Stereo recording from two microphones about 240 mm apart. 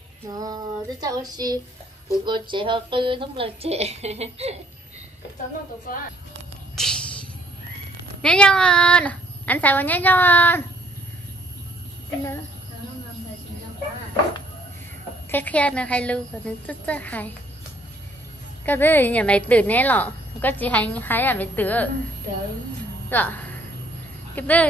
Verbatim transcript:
아, 진짜 혹시 그거 trẻ hoặc tư đúng là trẻ. Nhớ John, anh xài vào nhớ John. Cái kia nó hay lưu và nó rất rất hay. Cái thứ nhà mày tử nè lọ, có chị hành hay à mày tử. Rồi. Cái thứ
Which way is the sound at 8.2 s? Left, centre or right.
Centre.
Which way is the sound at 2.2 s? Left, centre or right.
Centre.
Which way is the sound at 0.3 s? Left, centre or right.
Centre.